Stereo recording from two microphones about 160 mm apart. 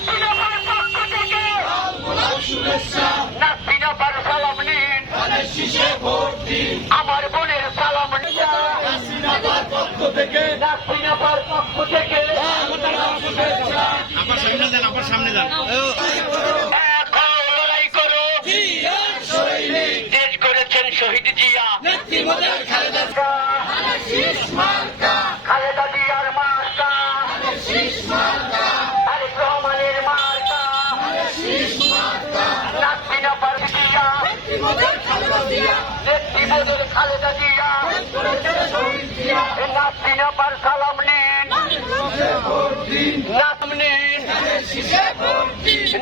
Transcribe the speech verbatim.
আমার বোনের সালাম পক্ষ থেকে পক্ষ থেকে আমার সামনে যান আমার সামনে যান লড়াই করো দেশ করেছেন শহীদ জিয়া খালেদা জিয়ার মার্কা তারেক রহমানের মার্কা নাসরিনা পারভীন নেত্রীদের খালেদা জিয়া নাসরিনা পার সালাম নিন নাম নিন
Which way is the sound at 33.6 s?
25° left (ahead or behind).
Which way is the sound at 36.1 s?
40° left (ahead or behind).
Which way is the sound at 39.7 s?
15° left (ahead or behind).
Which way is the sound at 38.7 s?
10° left (ahead or behind).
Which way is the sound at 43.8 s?
90° left.